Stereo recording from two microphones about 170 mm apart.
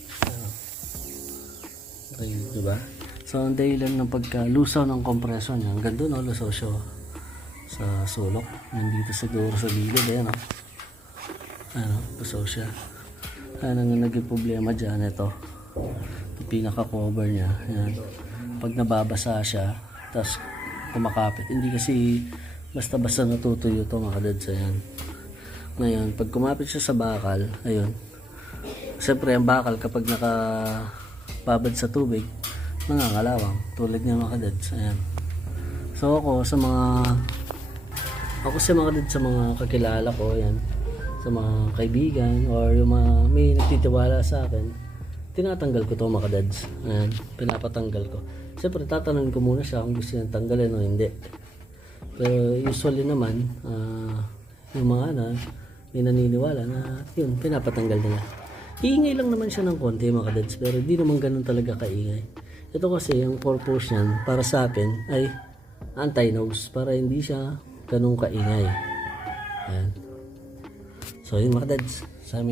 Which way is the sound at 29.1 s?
5° right (ahead or behind).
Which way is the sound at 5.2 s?
20° right (ahead or behind).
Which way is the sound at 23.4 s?
15° right (ahead or behind).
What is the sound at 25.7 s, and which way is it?
Speech, centre (ahead or behind).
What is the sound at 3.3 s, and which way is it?
Speech, 15° left (ahead or behind).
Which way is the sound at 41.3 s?
25° left (ahead or behind).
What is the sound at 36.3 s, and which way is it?
Speech, centre (ahead or behind).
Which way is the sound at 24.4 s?
Centre (ahead or behind).